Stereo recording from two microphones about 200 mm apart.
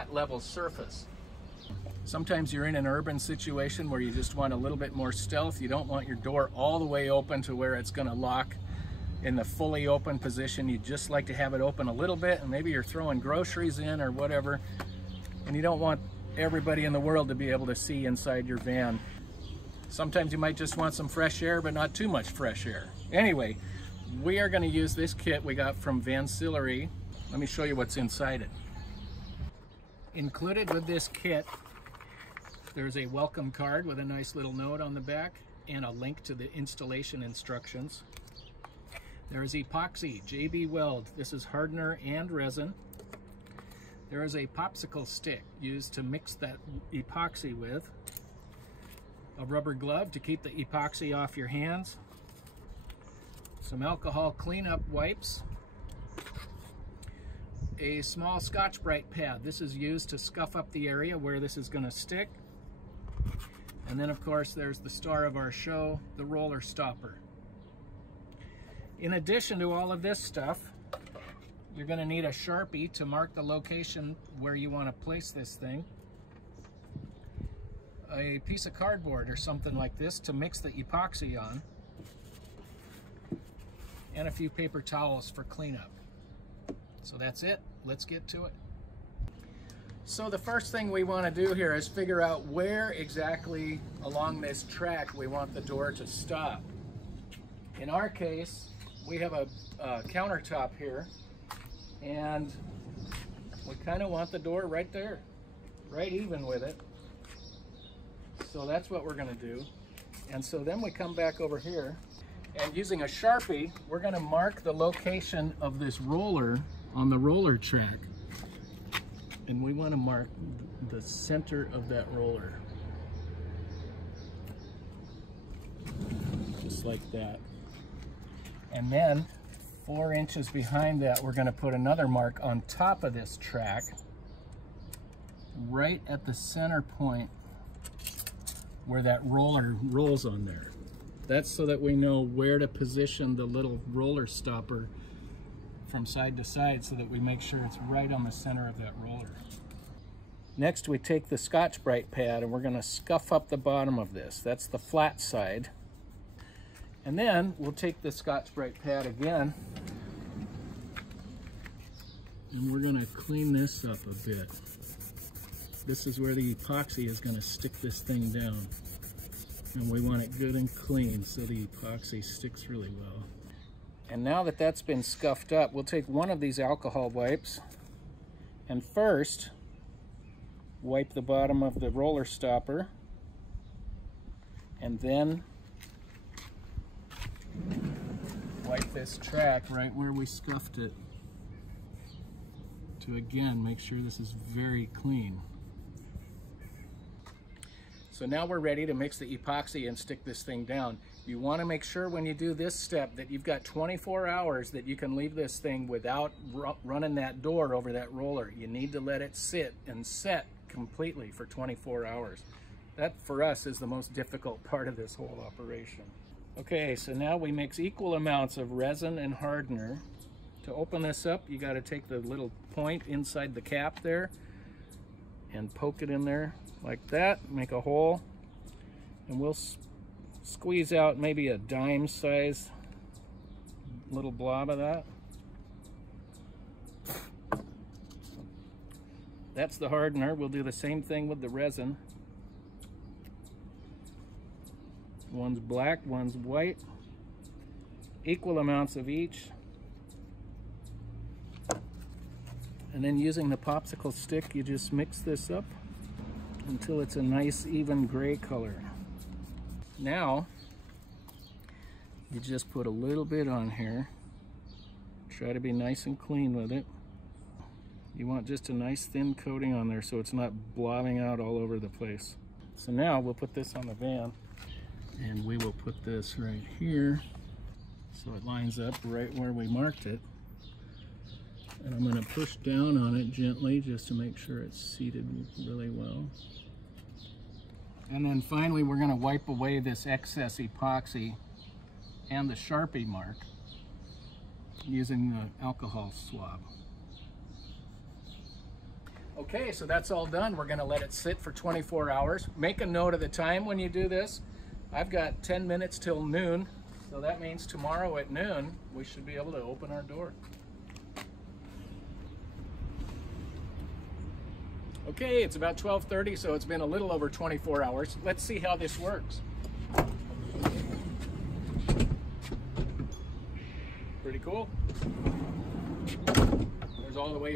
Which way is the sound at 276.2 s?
Centre (ahead or behind).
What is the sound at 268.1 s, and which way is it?
Speech, centre (ahead or behind).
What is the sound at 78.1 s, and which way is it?
Speech, 15° right (ahead or behind).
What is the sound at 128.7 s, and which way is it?
Speech, 25° right (ahead or behind).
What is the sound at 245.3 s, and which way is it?
Speech, 5° right (ahead or behind).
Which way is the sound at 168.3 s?
30° right (ahead or behind).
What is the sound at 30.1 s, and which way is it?
Speech, 10° right (ahead or behind).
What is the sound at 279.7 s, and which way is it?
Speech, 45° left (ahead or behind).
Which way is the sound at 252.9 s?
Centre (ahead or behind).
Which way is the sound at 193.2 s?
30° right (ahead or behind).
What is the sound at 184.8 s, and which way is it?
Speech, 15° left (ahead or behind).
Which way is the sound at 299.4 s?
5° left (ahead or behind).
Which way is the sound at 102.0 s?
5° left (ahead or behind).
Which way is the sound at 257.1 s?
10° left (ahead or behind).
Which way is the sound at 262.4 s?
Centre (ahead or behind).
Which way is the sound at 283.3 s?
45° left (ahead or behind).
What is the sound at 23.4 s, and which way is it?
Music, centre (ahead or behind).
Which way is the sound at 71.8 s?
5° right (ahead or behind).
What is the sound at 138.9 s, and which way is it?
Speech, 25° right (ahead or behind).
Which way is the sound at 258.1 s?
Centre (ahead or behind).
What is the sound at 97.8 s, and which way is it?
Speech, centre (ahead or behind).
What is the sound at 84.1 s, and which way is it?
Speech, 15° right (ahead or behind).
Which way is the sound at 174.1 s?
5° left (ahead or behind).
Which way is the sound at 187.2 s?
10° right (ahead or behind).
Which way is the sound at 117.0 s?
25° right (ahead or behind).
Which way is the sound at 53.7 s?
10° right (ahead or behind).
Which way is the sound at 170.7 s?
30° right (ahead or behind).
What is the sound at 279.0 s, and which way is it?
Speech, 20° left (ahead or behind).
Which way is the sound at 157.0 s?
10° left (ahead or behind).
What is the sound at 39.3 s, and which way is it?
Speech, 15° right (ahead or behind).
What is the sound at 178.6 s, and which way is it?
Speech, 5° left (ahead or behind).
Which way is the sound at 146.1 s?
30° right (ahead or behind).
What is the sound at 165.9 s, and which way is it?
Speech, 30° right (ahead or behind).